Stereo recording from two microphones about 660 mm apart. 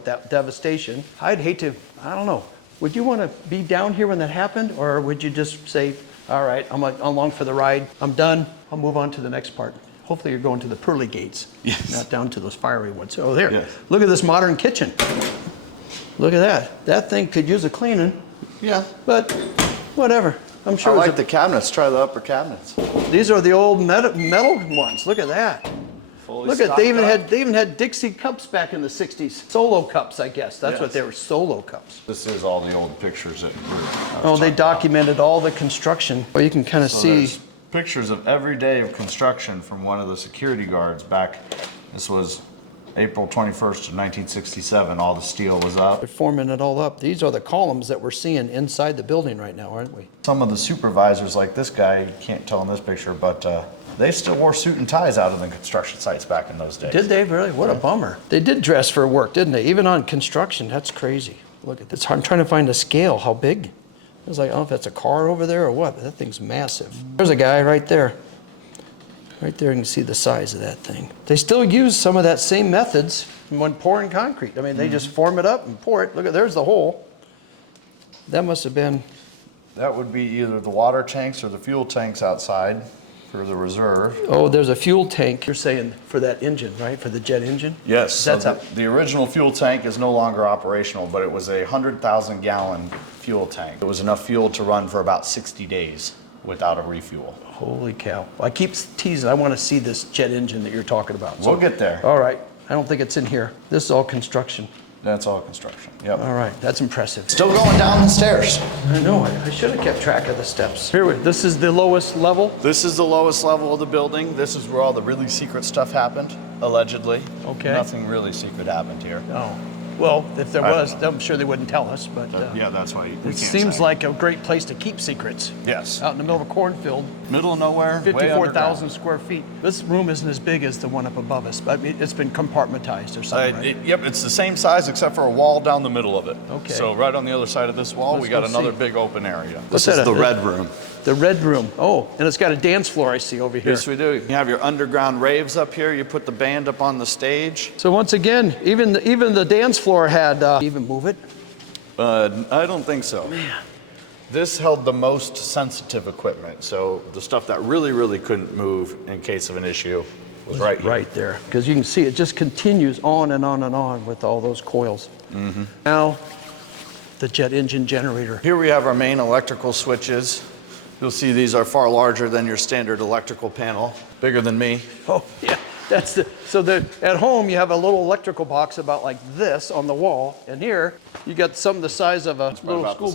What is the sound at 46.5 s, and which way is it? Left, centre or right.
Speech, left.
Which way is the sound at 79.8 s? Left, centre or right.
Right.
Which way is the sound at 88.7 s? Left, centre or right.
Right.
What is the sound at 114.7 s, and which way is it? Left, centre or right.
A man's voice, right.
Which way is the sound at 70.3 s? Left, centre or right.
Left.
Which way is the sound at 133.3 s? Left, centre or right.
Right.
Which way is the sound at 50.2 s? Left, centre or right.
Right.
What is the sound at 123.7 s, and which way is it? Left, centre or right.
Speech, left.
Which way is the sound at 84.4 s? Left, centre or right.
Left.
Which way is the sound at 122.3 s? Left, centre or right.
Right.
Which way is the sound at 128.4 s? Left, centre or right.
Left.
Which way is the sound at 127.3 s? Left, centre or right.
Right.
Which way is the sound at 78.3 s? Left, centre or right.
Left.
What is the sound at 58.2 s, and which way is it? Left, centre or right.
Speech, left.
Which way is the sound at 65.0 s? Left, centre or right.
Left.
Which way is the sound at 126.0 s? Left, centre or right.
Left.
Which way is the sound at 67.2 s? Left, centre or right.
Left.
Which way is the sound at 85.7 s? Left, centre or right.
Left.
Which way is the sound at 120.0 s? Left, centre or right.
Left.